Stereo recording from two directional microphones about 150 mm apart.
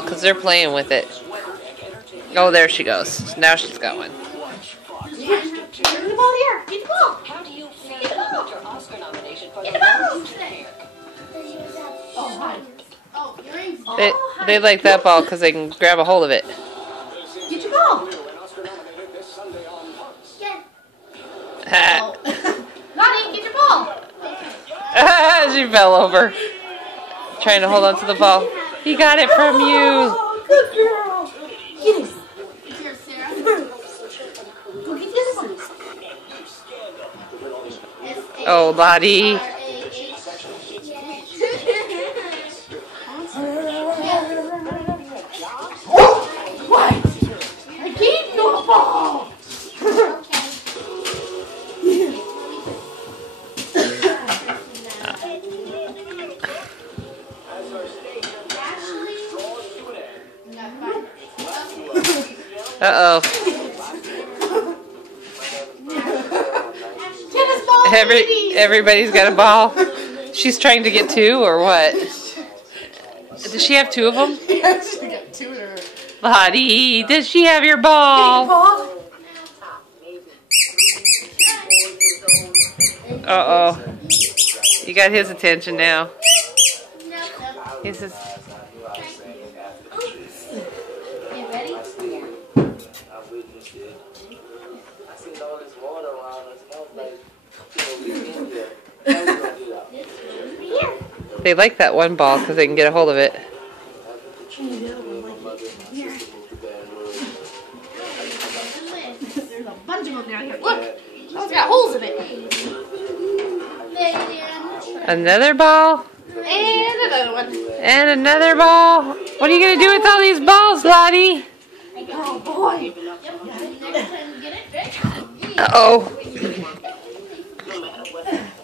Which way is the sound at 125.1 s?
5° right (ahead or behind).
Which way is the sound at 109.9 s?
15° left (ahead or behind).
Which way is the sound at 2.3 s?
10° left (ahead or behind).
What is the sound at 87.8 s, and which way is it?
Speech, 15° right (ahead or behind).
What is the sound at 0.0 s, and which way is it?
Speech, centre (ahead or behind).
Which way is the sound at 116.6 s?
20° left (ahead or behind).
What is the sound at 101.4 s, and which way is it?
Speech, 5° right (ahead or behind).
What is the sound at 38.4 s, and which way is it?
Speech, 5° right (ahead or behind).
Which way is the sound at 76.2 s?
5° right (ahead or behind).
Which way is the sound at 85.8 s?
5° left (ahead or behind).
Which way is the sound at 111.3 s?
30° left (ahead or behind).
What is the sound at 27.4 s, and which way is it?
A woman's voice, 10° right (ahead or behind).